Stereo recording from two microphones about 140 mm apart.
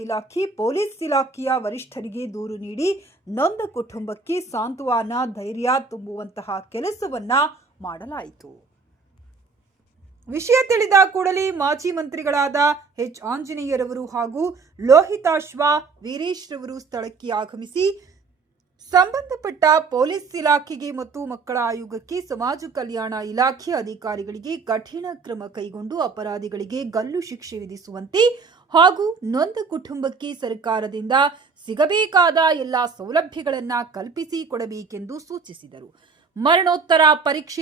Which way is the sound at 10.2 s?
20° right (ahead or behind).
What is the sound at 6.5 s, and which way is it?
Speech, 45° left (ahead or behind).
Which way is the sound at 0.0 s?
20° left (ahead or behind).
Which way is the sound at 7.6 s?
20° left (ahead or behind).